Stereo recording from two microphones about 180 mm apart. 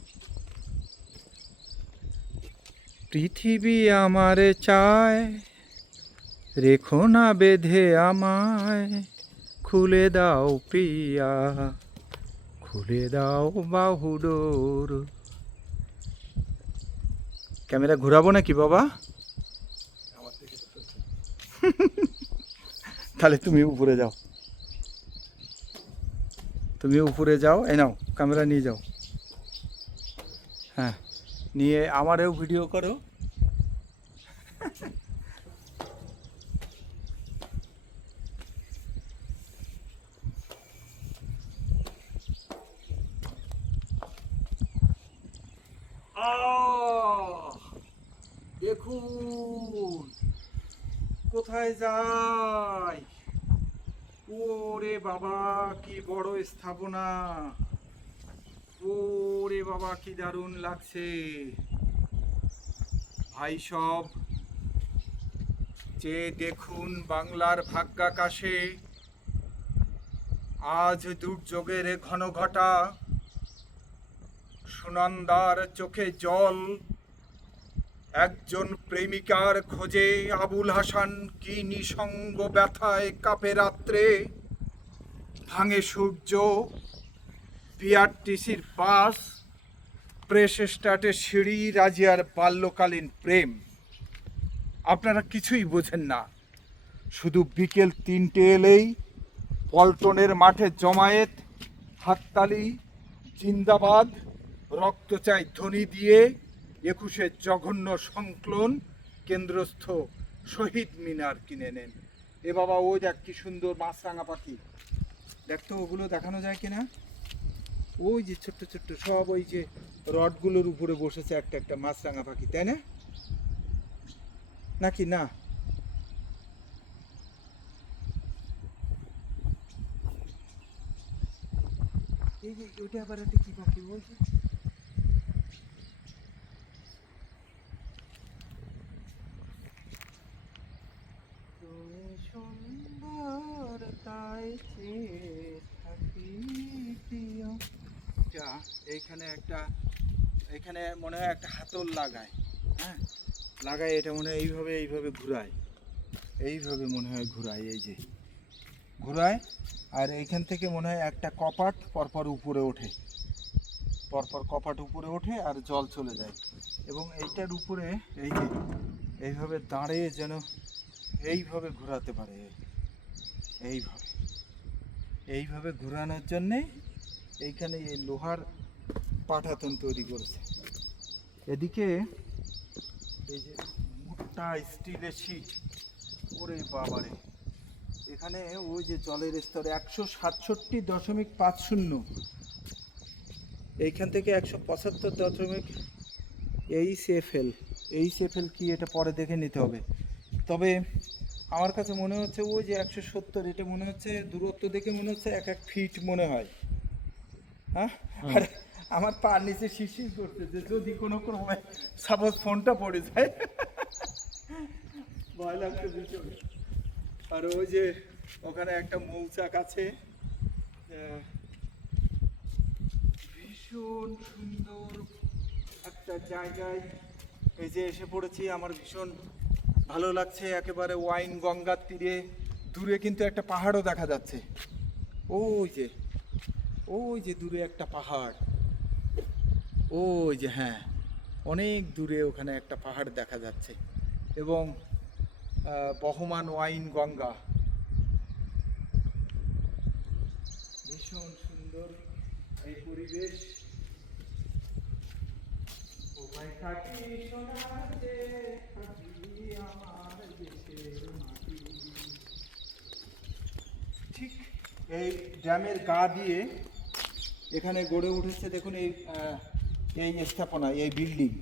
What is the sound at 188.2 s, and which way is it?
Speech, 15° left (ahead or behind).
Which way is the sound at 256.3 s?
Centre (ahead or behind).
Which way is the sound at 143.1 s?
5° right (ahead or behind).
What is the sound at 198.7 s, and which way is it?
Speech, 15° left (ahead or behind).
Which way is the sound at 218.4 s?
85° right.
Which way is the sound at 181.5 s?
5° right (ahead or behind).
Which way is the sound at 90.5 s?
5° left (ahead or behind).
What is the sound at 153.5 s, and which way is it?
Speech, 5° left (ahead or behind).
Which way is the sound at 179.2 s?
45° right (ahead or behind).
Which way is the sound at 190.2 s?
45° left (ahead or behind).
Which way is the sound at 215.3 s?
Centre (ahead or behind).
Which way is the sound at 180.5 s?
65° left (ahead or behind).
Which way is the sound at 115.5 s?
55° left (ahead or behind).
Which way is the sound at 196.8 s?
60° left (ahead or behind).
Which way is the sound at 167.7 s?
10° right (ahead or behind).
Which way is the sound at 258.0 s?
55° left (ahead or behind).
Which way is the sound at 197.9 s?
30° left (ahead or behind).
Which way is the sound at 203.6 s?
60° left (ahead or behind).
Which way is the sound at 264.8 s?
Centre (ahead or behind).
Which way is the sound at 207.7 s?
45° left (ahead or behind).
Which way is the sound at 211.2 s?
25° left (ahead or behind).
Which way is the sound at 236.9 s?
25° right (ahead or behind).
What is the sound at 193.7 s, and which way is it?
Speech, 55° left (ahead or behind).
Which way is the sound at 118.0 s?
65° left (ahead or behind).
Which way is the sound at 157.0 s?
10° left (ahead or behind).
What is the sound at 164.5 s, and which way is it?
Speech, 5° left (ahead or behind).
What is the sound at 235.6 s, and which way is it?
Speech, 90° right.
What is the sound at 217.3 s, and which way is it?
Speech, 60° right (ahead or behind).